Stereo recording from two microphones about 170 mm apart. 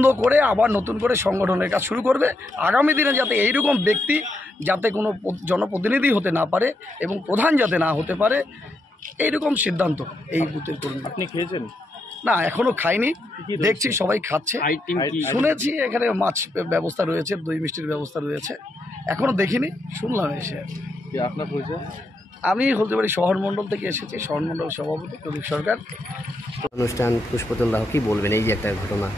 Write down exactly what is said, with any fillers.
করে আবার নতুন করে সংগঠনের কাজ শুরু করবে। আগামী দিনে যাতে এইরকম ব্যক্তি যাতে কোনো জনপ্রতিনিধি হতে না পারে এবং প্রধান যাতে না হতে পারে এইরকম সিদ্ধান্ত এই বুথের কর্মী। আপনি খেয়েছেন? না, এখনো খাইনি, দেখছি সবাই খাচ্ছে। শুনেছি এখানে মাছ ব্যবস্থা রয়েছে, দই মিষ্টির ব্যবস্থা রয়েছে, এখনো দেখিনি, শুনলাম এসে। আপনার পরিচয়? আমি হলদিবাড়ি শহর মণ্ডল থেকে এসেছি, শহর মণ্ডল সভাপতি প্রদীপ সরকার। অনুষ্ঠান পুষ্পতল দাহ, কি বলবেন এই যে একটা ঘটনা?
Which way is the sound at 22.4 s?
5° right (ahead or behind).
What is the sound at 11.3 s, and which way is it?
Speech, 30° left (ahead or behind).